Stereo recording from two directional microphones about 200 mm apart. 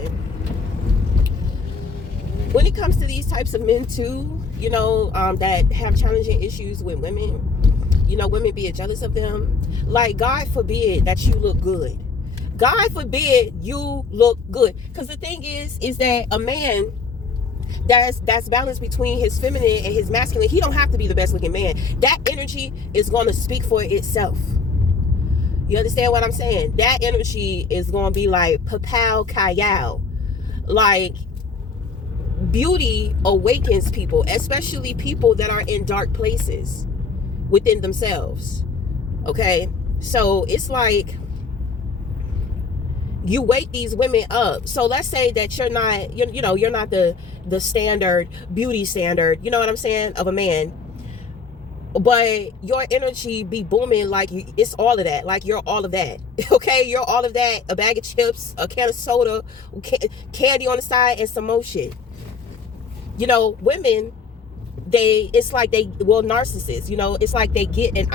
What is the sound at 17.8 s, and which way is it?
Speech, 15° left (ahead or behind).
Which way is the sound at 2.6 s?
20° left (ahead or behind).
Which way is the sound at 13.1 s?
15° left (ahead or behind).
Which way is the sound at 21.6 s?
20° left (ahead or behind).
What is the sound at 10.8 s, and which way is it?
Speech, 20° left (ahead or behind).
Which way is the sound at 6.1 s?
20° left (ahead or behind).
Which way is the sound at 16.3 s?
15° left (ahead or behind).